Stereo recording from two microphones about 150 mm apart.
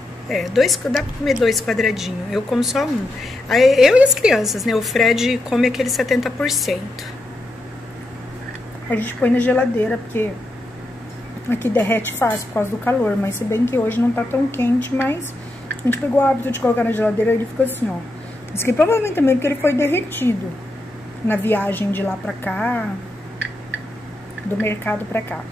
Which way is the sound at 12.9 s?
15° left (ahead or behind).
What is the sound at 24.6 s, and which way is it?
A woman's voice, 15° left (ahead or behind).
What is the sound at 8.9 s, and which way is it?
A woman's voice, 10° left (ahead or behind).